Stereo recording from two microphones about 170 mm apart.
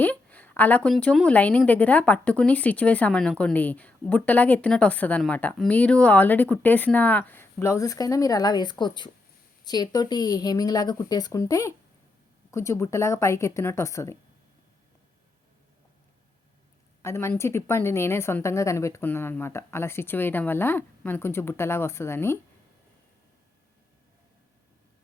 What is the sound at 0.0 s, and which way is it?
A woman's voice, 10° left (ahead or behind).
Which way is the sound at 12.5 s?
15° left (ahead or behind).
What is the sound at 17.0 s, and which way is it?
A woman's voice, 15° left (ahead or behind).